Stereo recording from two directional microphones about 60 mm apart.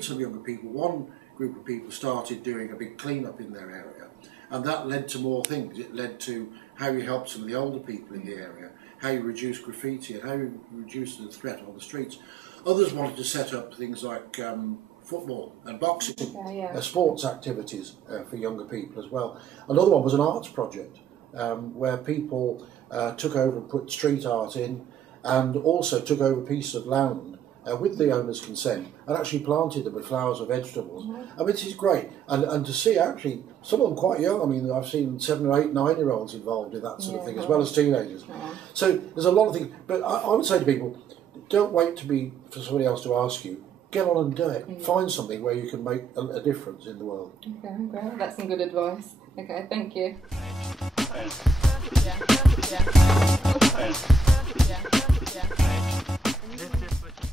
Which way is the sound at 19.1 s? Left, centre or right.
Centre.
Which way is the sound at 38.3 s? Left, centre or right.
Centre.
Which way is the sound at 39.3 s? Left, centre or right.
Centre.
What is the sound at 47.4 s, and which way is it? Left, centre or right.
A woman's voice, centre.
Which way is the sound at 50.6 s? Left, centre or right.
Centre.